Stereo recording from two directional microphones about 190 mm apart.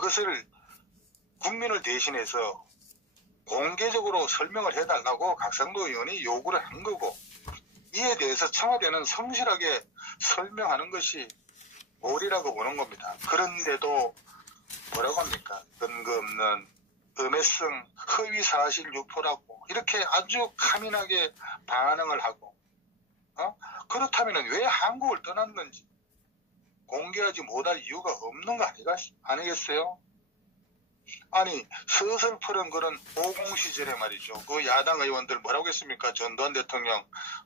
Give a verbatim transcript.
그것을 국민을 대신해서 공개적으로 설명을 해달라고 각상도 의원이 요구를 한 거고, 이에 대해서 청와대는 성실하게 설명하는 것이 옳이라고 보는 겁니다. 그런데도 뭐라고 합니까? 근거 없는 음해성 허위사실 유포라고 이렇게 아주 카민하게 반응을 하고, 어? 그렇다면 왜 한국을 떠났는지 공개하지 못할 이유가 없는 거 아니겠어요? 아니, 서슬프른 그런 오공 시절에 말이죠. 그 야당 의원들 뭐라고 했습니까? 전두환 대통령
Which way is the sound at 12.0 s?
10° left (ahead or behind).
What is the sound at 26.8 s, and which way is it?
Speech, 10° left (ahead or behind).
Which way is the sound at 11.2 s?
40° left (ahead or behind).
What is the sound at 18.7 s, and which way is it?
Speech, 10° left (ahead or behind).